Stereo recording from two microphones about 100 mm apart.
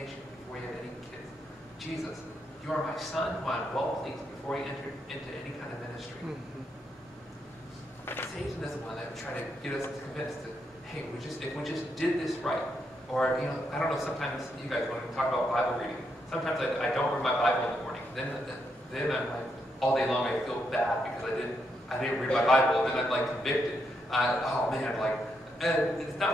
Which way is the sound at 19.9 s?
5° left (ahead or behind).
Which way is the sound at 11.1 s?
Centre (ahead or behind).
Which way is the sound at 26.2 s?
Centre (ahead or behind).